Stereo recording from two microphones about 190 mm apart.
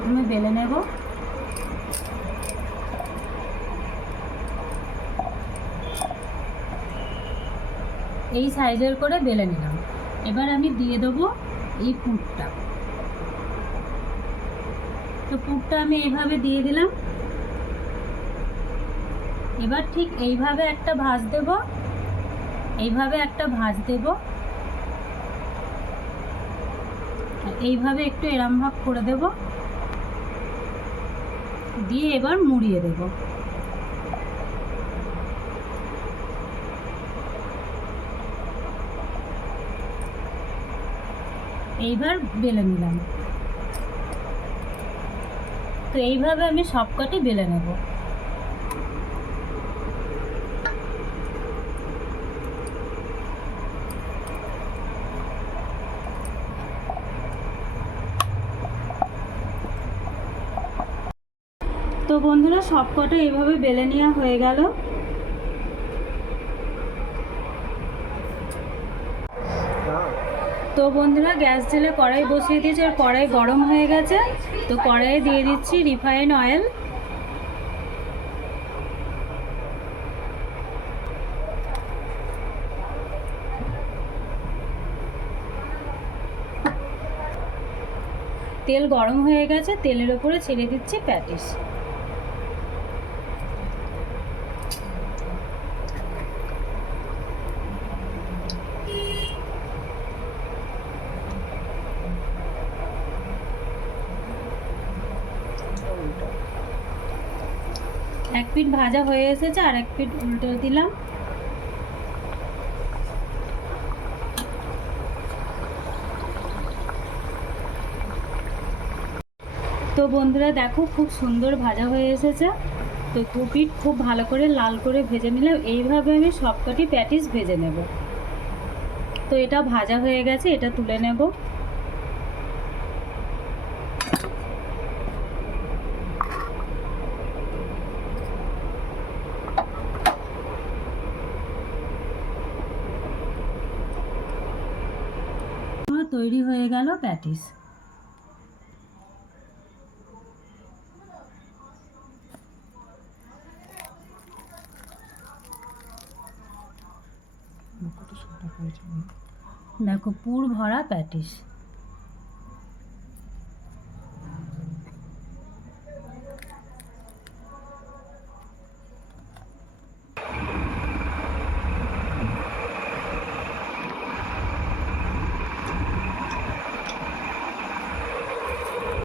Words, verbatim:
প্রথমে বেলে নেব। এই সাইজের করে বেলে নিলাম। এবার আমি দিয়ে দেবো এই পুরটা। তো পুরটা আমি এইভাবে দিয়ে দিলাম। এবার ঠিক এইভাবে একটা ভাঁজ দেব, এইভাবে একটা ভাঁজ দেব, এইভাবে একটু এরম ভাগ করে দেব, দিয়ে এবার মুড়িয়ে দেব। এইবার বেলে নিলাম। তো এইভাবে আমি সবকটি বেলে নেব। তো বন্ধুরা সবকটা এইভাবে বেলে নেওয়া হয়ে গেল। তো বন্ধুরা গ্যাস জেলে কড়াই বসিয়ে দিয়েছি, আর কড়াই গরম হয়ে গেছে। তো কড়াইয়ে দিয়ে দিচ্ছি রিফাইন অয়েল। তেল গরম হয়ে গেছে, তেলের উপরে ছেড়ে দিচ্ছি প্যাটিস। এক পিঠ ভাজা হয়ে এসেছে, আর এক পিঠ উল্টে দিলাম। তো বন্ধুরা দেখো খুব সুন্দর ভাজা হয়ে এসেছে। তো দু পিঠ খুব ভালো করে লাল করে ভেজে নিলাম। এইভাবে আমি সবকটি প্যাটিস ভেজে নেব। তো এটা ভাজা হয়ে গেছে, এটা তুলে নেব। তৈরি হয়ে গেল প্যাটিস। দেখো পুর ভরা প্যাটিস।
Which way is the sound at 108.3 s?
50° right (ahead or behind).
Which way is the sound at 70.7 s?
50° right (ahead or behind).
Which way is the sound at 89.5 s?
45° right (ahead or behind).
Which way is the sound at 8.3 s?
15° left (ahead or behind).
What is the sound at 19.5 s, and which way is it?
A woman's voice, 10° left (ahead or behind).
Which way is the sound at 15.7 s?
15° left (ahead or behind).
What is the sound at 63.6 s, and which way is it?
A woman's voice, 30° right (ahead or behind).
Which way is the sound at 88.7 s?
50° right (ahead or behind).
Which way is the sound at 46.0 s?
5° left (ahead or behind).